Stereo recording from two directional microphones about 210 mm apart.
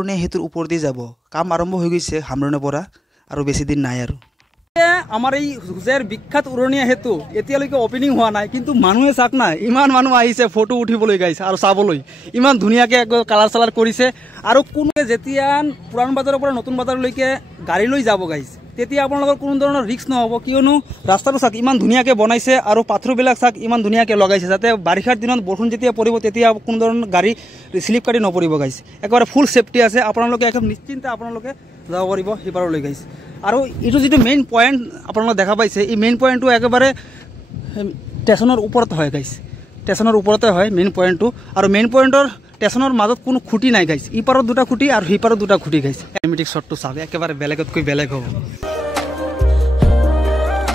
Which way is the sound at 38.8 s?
10° left (ahead or behind).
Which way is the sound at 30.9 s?
Centre (ahead or behind).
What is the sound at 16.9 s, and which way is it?
Speech, centre (ahead or behind).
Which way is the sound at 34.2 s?
5° left (ahead or behind).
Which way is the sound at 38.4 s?
25° left (ahead or behind).